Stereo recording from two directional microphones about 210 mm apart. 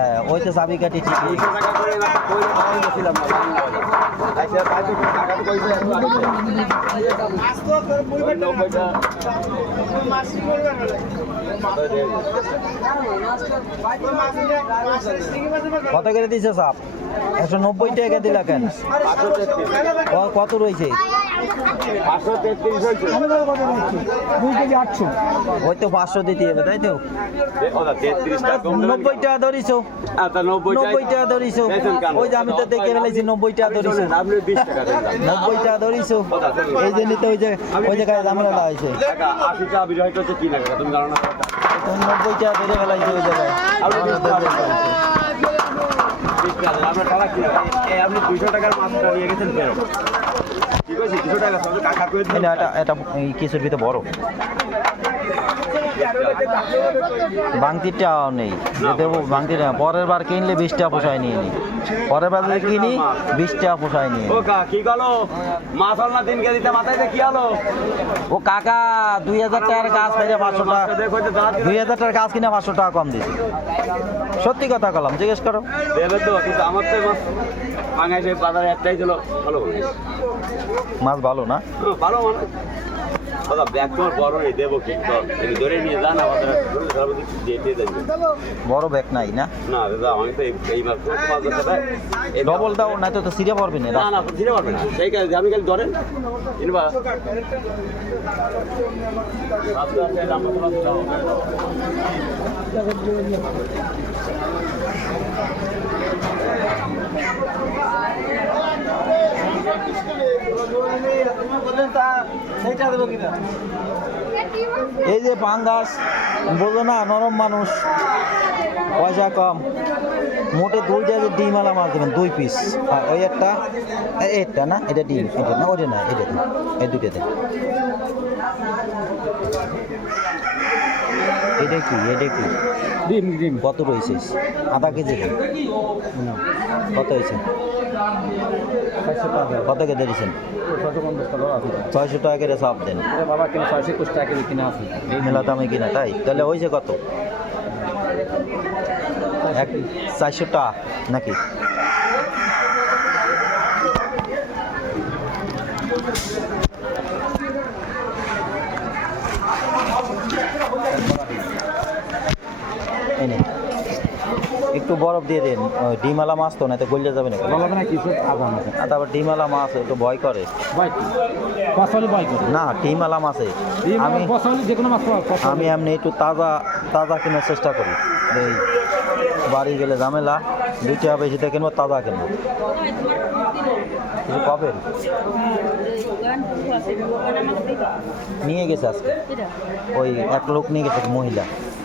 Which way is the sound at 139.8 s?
35° left (ahead or behind).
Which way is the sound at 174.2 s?
25° left (ahead or behind).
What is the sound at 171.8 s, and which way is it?
Speech, 30° left (ahead or behind).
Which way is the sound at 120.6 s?
40° left (ahead or behind).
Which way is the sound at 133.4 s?
45° left (ahead or behind).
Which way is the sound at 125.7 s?
45° left (ahead or behind).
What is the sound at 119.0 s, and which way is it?
Speech, 35° left (ahead or behind).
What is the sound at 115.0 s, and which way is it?
Speech, 30° left (ahead or behind).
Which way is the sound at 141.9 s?
35° left (ahead or behind).